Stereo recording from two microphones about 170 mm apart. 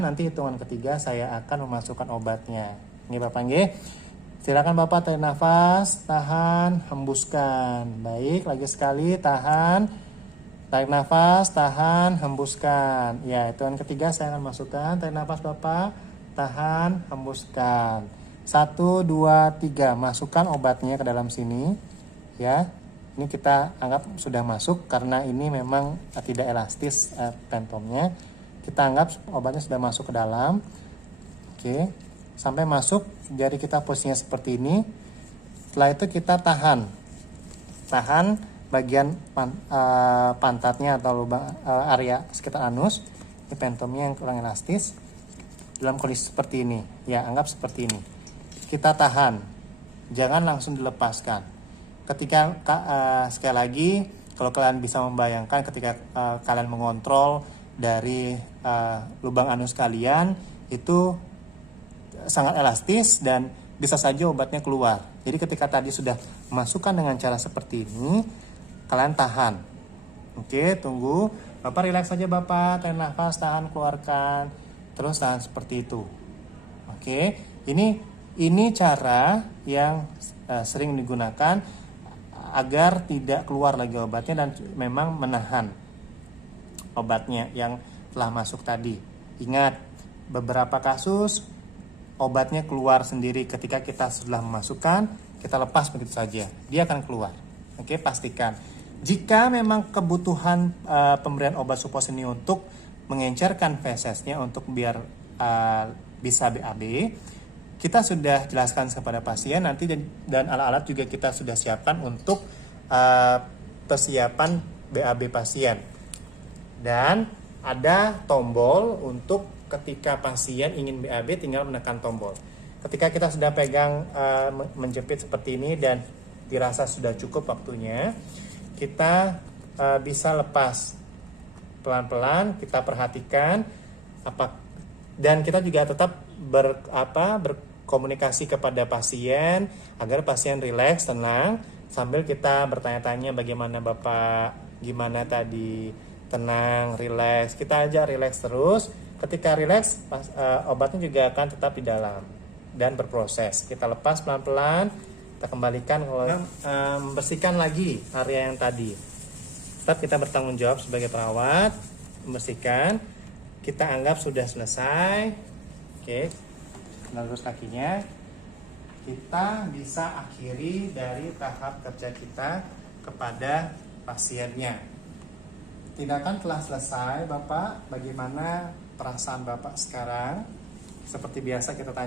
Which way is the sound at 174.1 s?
10° left (ahead or behind).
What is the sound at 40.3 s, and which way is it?
A man's voice, 20° left (ahead or behind).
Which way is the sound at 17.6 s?
35° left (ahead or behind).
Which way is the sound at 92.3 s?
25° left (ahead or behind).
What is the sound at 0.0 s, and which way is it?
Speech, 25° left (ahead or behind).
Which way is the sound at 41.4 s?
45° left (ahead or behind).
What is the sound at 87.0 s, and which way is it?
A man's voice, 25° left (ahead or behind).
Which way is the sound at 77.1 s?
30° left (ahead or behind).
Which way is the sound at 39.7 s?
35° left (ahead or behind).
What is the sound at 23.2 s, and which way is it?
A man's voice, 30° left (ahead or behind).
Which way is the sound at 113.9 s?
20° left (ahead or behind).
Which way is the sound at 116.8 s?
15° left (ahead or behind).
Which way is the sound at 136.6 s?
35° left (ahead or behind).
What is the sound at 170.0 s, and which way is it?
A man's voice, 15° left (ahead or behind).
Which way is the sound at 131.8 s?
30° left (ahead or behind).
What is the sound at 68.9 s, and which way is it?
A man's voice, 20° left (ahead or behind).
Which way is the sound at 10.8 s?
30° left (ahead or behind).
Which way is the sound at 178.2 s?
20° left (ahead or behind).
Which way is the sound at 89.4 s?
25° left (ahead or behind).